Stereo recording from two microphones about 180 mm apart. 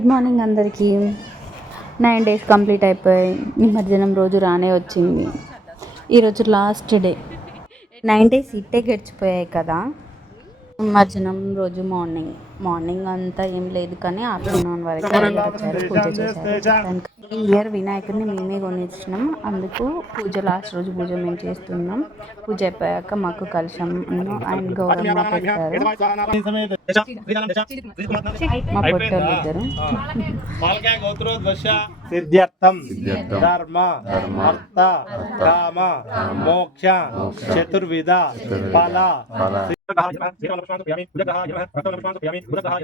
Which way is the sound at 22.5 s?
10° left (ahead or behind).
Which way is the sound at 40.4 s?
55° left (ahead or behind).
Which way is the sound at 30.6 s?
70° left (ahead or behind).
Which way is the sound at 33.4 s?
80° left.